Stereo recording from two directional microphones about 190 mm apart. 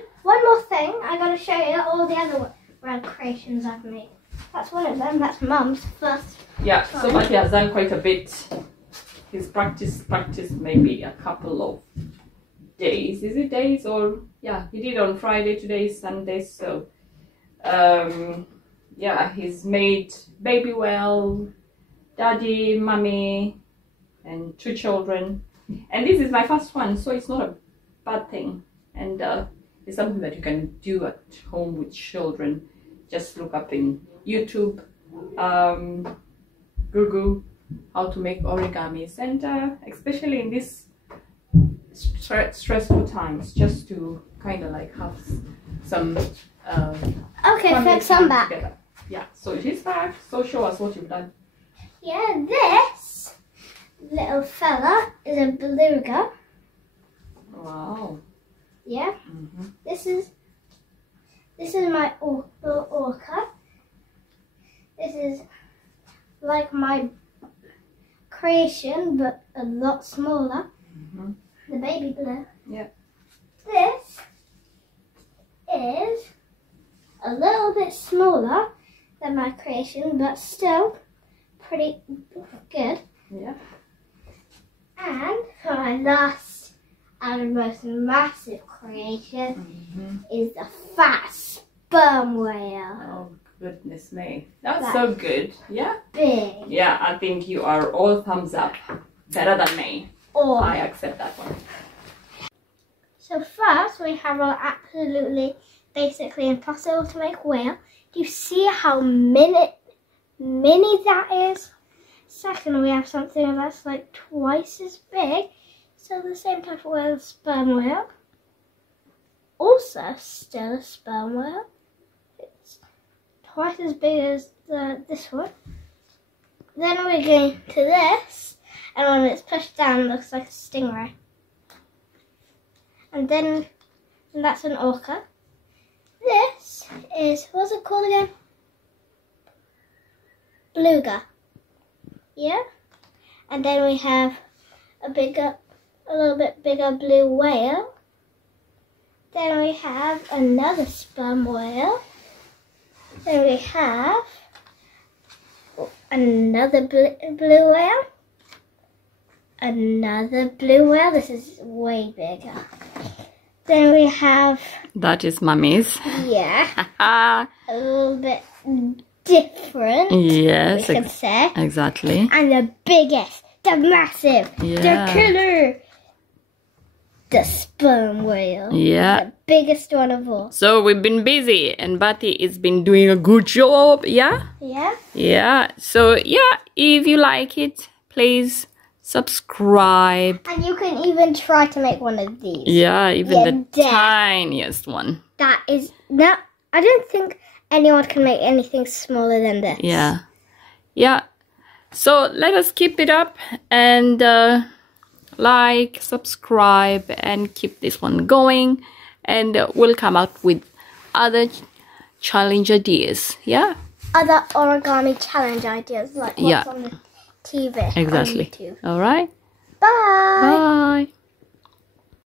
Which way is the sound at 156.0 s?
50° left (ahead or behind).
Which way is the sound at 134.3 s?
25° left (ahead or behind).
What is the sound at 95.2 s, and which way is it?
Speech, 10° left (ahead or behind).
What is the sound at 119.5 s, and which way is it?
A woman's voice, 15° left (ahead or behind).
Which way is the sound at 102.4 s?
25° left (ahead or behind).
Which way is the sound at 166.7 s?
5° right (ahead or behind).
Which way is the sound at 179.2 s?
45° left (ahead or behind).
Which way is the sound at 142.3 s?
25° left (ahead or behind).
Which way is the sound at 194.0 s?
Centre (ahead or behind).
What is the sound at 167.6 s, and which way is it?
A child's voice, 30° left (ahead or behind).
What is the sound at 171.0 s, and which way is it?
A child's voice, 40° left (ahead or behind).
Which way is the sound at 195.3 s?
50° left (ahead or behind).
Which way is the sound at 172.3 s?
45° left (ahead or behind).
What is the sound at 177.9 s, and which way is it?
Speech, 55° left (ahead or behind).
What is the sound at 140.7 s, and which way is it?
A child's voice, 30° left (ahead or behind).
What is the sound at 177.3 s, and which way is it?
A woman's voice, 50° left (ahead or behind).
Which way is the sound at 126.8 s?
20° left (ahead or behind).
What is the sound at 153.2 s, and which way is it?
A child's voice, 40° left (ahead or behind).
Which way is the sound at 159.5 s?
45° left (ahead or behind).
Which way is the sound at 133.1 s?
20° left (ahead or behind).